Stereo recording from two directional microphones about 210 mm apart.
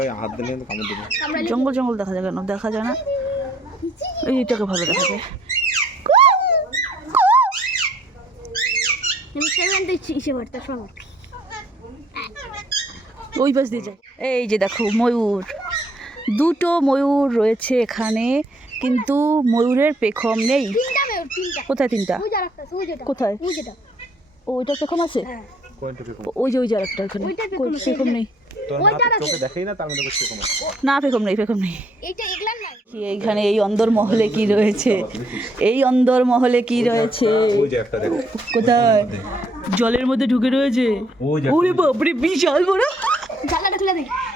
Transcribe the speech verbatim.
জঙ্গল জঙ্গল দেখা যায় কেন? দেখা যায় না, এইটাকে ভালো দেখা যায়। ওই পাশ দিয়ে যায়। এই যে দেখো ময়ূর, দুটো ময়ূর রয়েছে এখানে, কিন্তু ময়ূরের পেখম নেই। কোথায় তিনটা? কোথায়? ওইটা পেখম আছে, ওই যে ওই যে আরেকটা এখানে পেখম নেই। না পেখম নেই, পেখম নেই। এইখানে এই অন্দর মহলে কি রয়েছে? এই অন্দর মহলে কি রয়েছে? কোথায়? জলের মধ্যে ঢুকে রয়েছে। ওরে বাপরে, বিশাল বড়।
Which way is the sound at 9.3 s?
50° left (ahead or behind).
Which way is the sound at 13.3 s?
15° right (ahead or behind).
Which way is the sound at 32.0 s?
40° left (ahead or behind).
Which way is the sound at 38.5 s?
20° right (ahead or behind).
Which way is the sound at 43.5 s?
40° left (ahead or behind).